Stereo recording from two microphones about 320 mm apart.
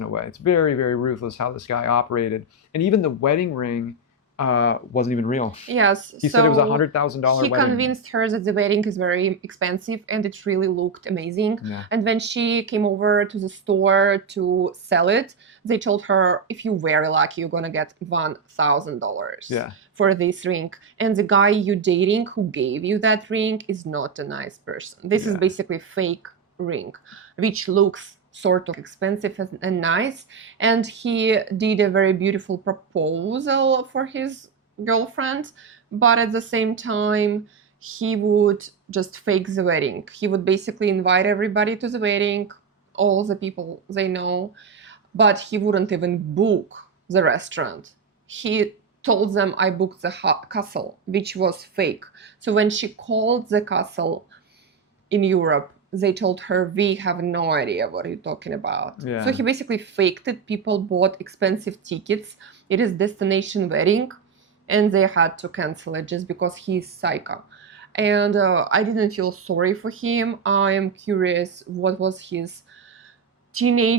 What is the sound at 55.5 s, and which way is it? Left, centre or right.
Speech, right.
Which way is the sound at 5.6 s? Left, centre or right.
Right.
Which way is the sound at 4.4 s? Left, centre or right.
Left.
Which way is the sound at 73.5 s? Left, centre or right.
Right.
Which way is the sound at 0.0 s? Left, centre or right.
Left.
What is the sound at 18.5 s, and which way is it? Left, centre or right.
Speech, right.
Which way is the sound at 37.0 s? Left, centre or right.
Right.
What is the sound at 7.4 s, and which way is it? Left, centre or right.
Speech, right.